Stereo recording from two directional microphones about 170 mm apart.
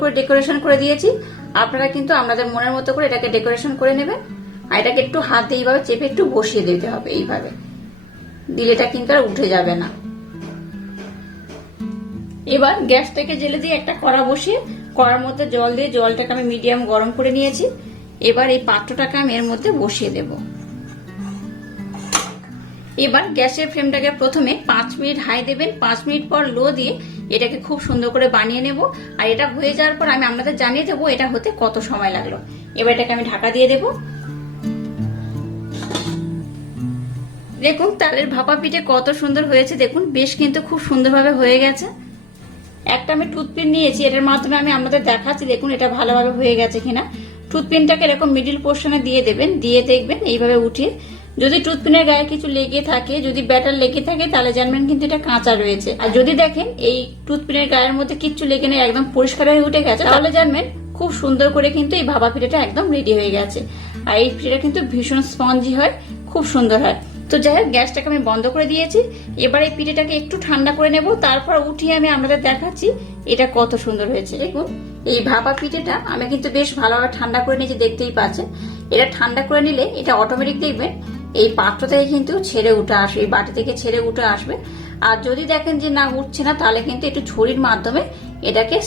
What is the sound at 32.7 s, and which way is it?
A woman's voice, 40° left (ahead or behind).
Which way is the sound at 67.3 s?
45° left (ahead or behind).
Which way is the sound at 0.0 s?
25° left (ahead or behind).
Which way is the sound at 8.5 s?
25° left (ahead or behind).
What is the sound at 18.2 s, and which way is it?
A woman's voice, 55° left (ahead or behind).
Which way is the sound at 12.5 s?
35° left (ahead or behind).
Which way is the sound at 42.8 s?
40° left (ahead or behind).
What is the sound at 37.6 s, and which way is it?
A woman's voice, 55° left (ahead or behind).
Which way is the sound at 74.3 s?
20° left (ahead or behind).